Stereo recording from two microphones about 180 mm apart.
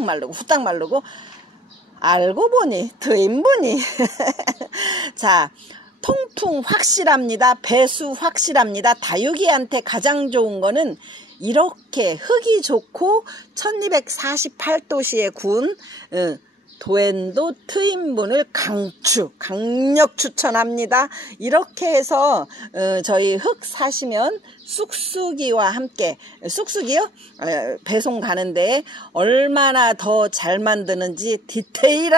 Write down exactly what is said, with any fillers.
마르고 후딱 마르고 알고 보니 트임분이 자, 통풍 확실합니다. 배수 확실합니다. 다육이한테 가장 좋은 거는 이렇게 흙이 좋고 천이백사십팔 도씨에 구운 어, 도엔도 트임분을 강추 강력 추천합니다. 이렇게 해서 어, 저희 흙 사시면 쑥쑥이와 함께 쑥쑥이요? 어, 배송 가는데 얼마나 더 잘 만드는지 디테일한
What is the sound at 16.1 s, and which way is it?
Speech, 20° right (ahead or behind).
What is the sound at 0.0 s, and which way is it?
Speech, 25° right (ahead or behind).